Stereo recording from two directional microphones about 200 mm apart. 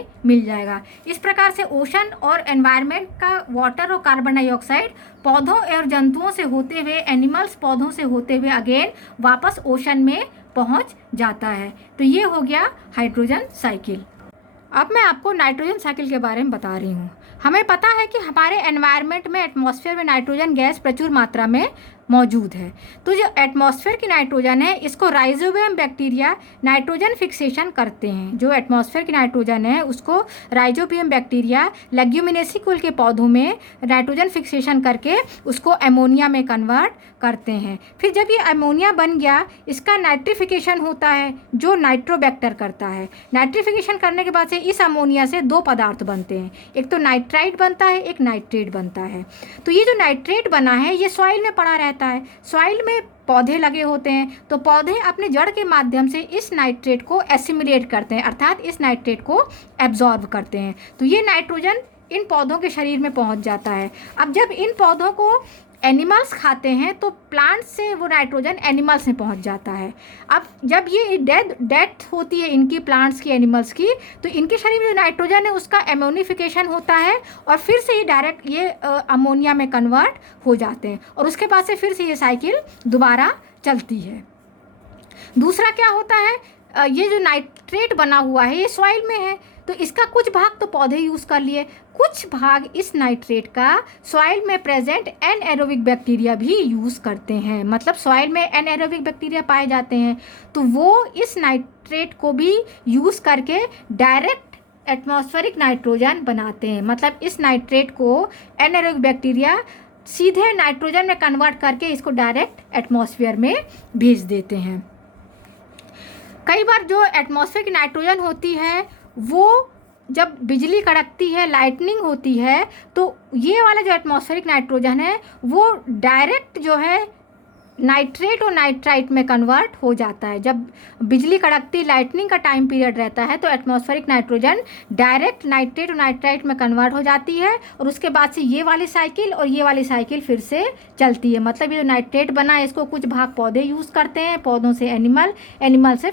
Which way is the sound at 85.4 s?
50° left (ahead or behind).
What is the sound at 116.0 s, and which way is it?
A woman's voice, 50° left (ahead or behind).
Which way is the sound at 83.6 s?
50° left (ahead or behind).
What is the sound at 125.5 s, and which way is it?
A woman's voice, 45° left (ahead or behind).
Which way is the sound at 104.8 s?
35° left (ahead or behind).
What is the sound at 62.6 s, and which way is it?
A woman's voice, 50° left (ahead or behind).